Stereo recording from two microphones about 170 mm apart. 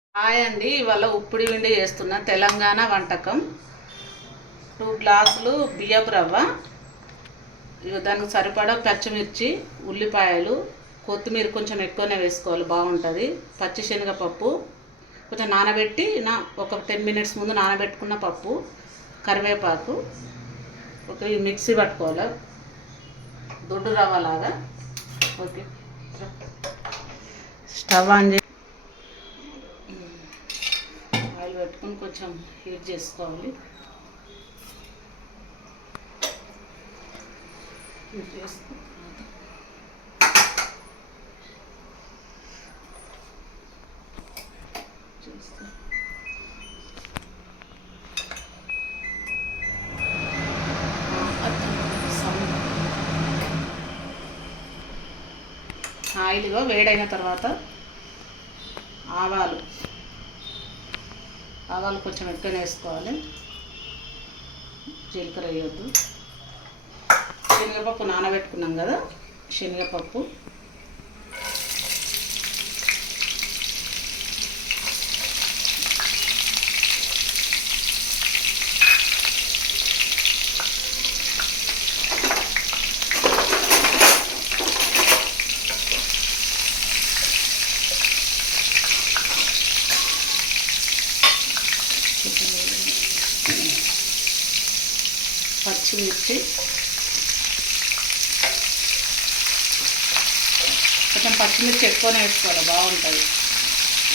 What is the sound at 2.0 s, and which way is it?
Speech, 60° right (ahead or behind).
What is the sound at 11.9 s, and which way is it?
A woman's voice, 40° right (ahead or behind).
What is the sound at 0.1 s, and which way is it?
A woman's voice, 50° right (ahead or behind).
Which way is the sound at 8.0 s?
50° right (ahead or behind).